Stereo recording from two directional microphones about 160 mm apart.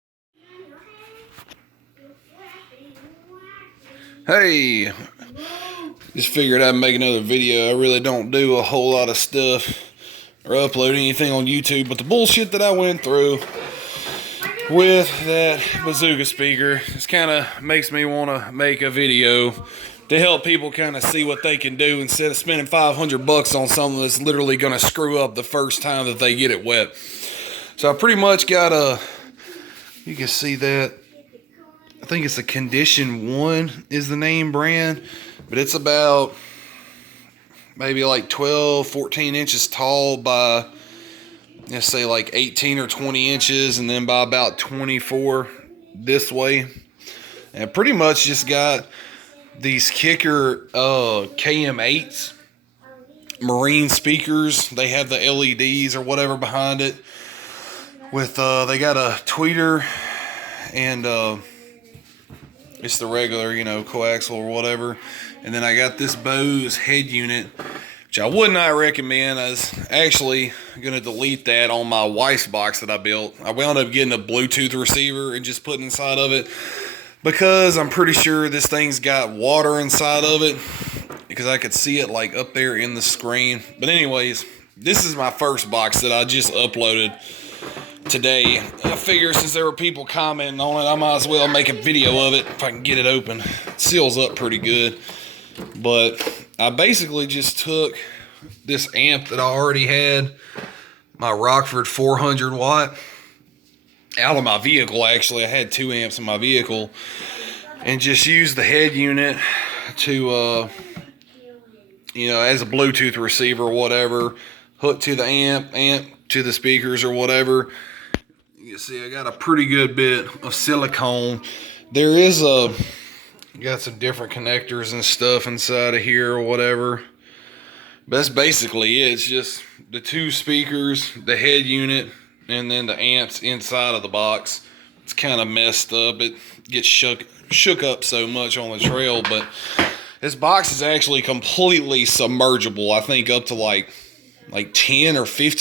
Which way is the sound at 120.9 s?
45° left (ahead or behind).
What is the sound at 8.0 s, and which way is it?
Speech, 20° left (ahead or behind).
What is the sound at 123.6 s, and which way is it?
Speech, 5° left (ahead or behind).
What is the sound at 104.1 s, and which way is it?
Speech, 10° left (ahead or behind).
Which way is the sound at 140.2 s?
15° left (ahead or behind).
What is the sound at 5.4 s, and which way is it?
Speech, 50° left (ahead or behind).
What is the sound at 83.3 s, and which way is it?
A man's voice, 25° left (ahead or behind).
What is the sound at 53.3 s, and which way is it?
Speech, 45° left (ahead or behind).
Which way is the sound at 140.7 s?
40° left (ahead or behind).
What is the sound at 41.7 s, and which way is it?
Speech, 25° left (ahead or behind).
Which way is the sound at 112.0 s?
20° left (ahead or behind).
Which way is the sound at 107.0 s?
40° left (ahead or behind).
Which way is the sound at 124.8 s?
25° left (ahead or behind).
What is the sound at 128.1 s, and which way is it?
Speech, 20° left (ahead or behind).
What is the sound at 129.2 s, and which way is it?
Speech, 10° left (ahead or behind).